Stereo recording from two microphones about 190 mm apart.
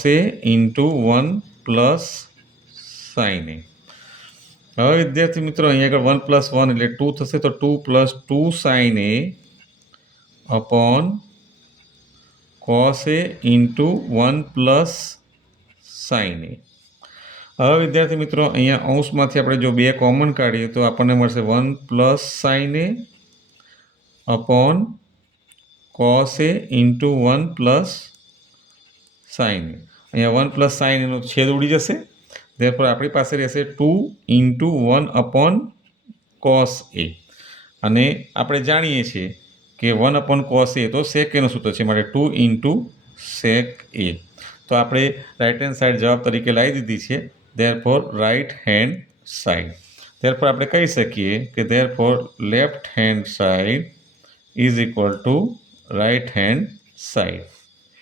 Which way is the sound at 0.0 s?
45° right (ahead or behind).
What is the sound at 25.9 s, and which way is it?
Speech, 50° right (ahead or behind).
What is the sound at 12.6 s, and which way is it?
A man's voice, 45° right (ahead or behind).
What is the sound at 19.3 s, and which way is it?
Speech, 45° right (ahead or behind).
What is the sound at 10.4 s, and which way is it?
A man's voice, 45° right (ahead or behind).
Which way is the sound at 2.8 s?
45° right (ahead or behind).